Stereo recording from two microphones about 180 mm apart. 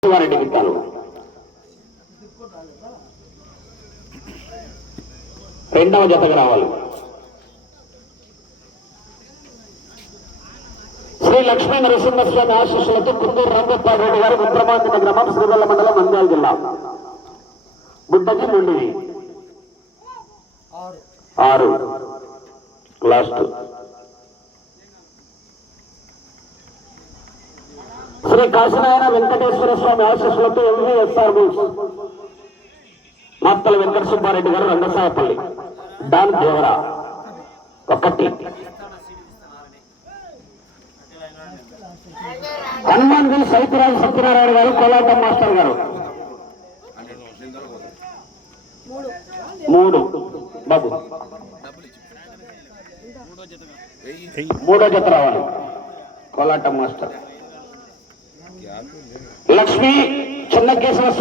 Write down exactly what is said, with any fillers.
వారెడ్డి విత్తనం రెండవ జతకు రావాలి. శ్రీ లక్ష్మీ నరసింహస్వామి ఆశీస్సులతో కుందూరు రాంగోపాల్ రెడ్డి గారు ముద్రమాంతిన గ్రామం శ్రీవెల్ల మండలం నంద్యాల జిల్లా. బుడ్డకి నుండి ఆరు లాస్ట్. శ్రీ కాశీనారాయణ వెంకటేశ్వర స్వామి ఆశీస్సులతో ఎంవీఎస్ఆర్ మాత్తల వెంకట సుబ్బారెడ్డి గారు రంగసాయపల్లి డాన్ దేవరా ఒకటి. హనుమాన్ గిరి సైతురాజు సత్యనారాయణ గారు కోలాటం మాస్టర్ గారు మూడు బాబు మూడో జత రావాలి. కోలాటం మాస్టర్ లక్ష్మీ చిన్న కేశవ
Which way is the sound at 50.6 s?
40° left (ahead or behind).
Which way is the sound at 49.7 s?
40° left (ahead or behind).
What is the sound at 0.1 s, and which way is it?
Speech, 50° left (ahead or behind).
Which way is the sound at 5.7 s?
50° left (ahead or behind).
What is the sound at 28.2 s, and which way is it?
A man's voice, 30° left (ahead or behind).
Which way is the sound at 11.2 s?
45° left (ahead or behind).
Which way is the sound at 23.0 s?
35° left (ahead or behind).